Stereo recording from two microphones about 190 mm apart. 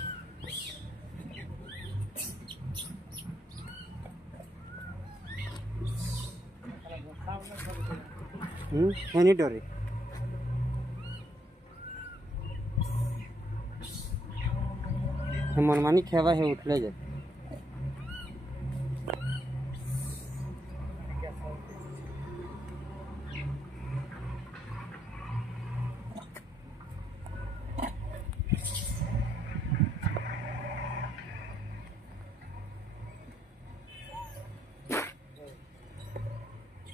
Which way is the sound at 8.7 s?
20° right (ahead or behind).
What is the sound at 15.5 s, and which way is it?
Speech, 10° right (ahead or behind).